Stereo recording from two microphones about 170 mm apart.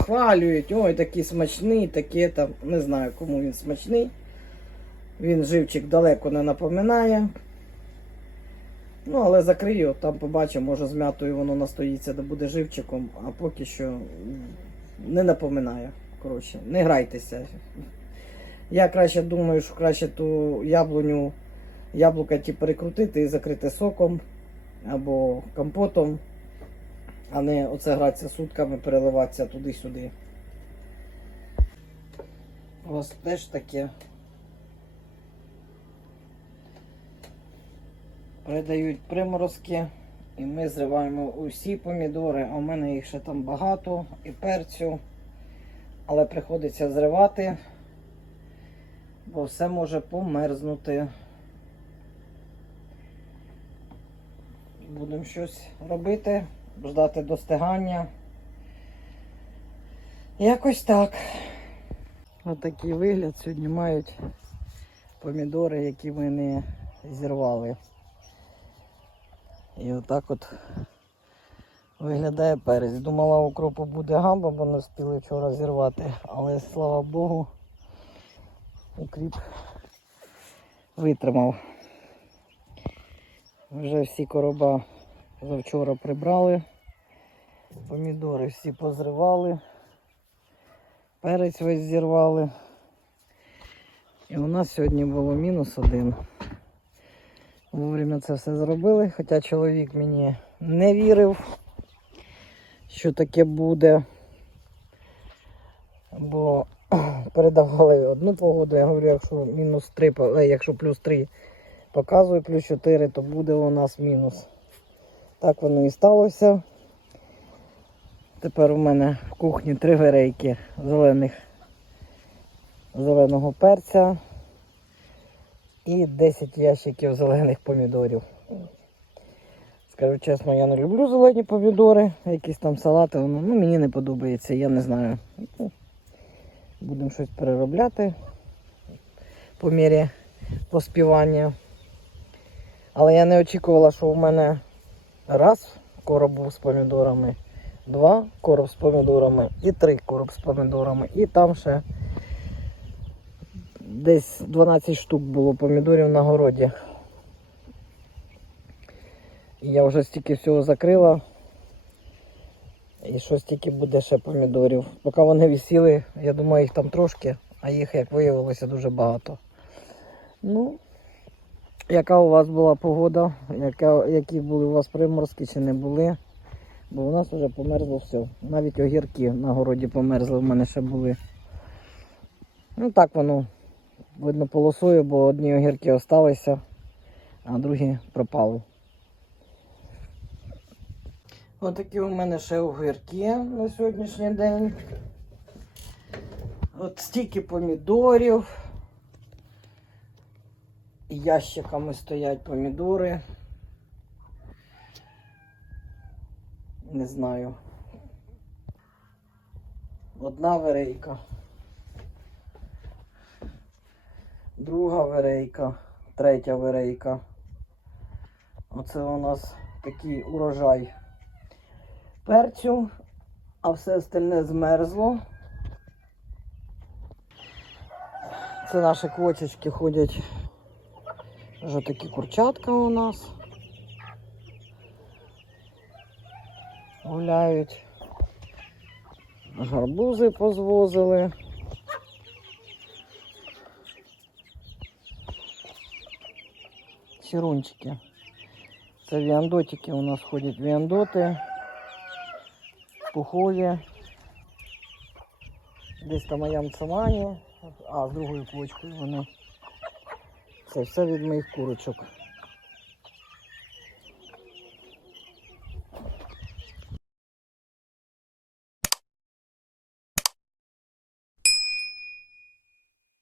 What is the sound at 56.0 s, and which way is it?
Speech, centre (ahead or behind).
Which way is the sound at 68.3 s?
25° left (ahead or behind).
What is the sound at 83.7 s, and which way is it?
Speech, 10° left (ahead or behind).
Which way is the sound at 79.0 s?
20° left (ahead or behind).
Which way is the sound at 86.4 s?
5° left (ahead or behind).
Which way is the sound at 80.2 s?
Centre (ahead or behind).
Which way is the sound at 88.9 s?
30° left (ahead or behind).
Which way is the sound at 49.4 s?
Centre (ahead or behind).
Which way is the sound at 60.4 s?
10° left (ahead or behind).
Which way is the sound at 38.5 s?
Centre (ahead or behind).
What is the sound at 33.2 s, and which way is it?
Speech, 20° left (ahead or behind).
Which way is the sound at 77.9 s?
Centre (ahead or behind).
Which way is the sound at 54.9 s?
20° left (ahead or behind).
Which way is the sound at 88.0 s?
5° left (ahead or behind).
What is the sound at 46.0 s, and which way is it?
Speech, 10° left (ahead or behind).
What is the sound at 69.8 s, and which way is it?
Speech, centre (ahead or behind).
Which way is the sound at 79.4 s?
10° left (ahead or behind).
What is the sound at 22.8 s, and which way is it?
Speech, 15° left (ahead or behind).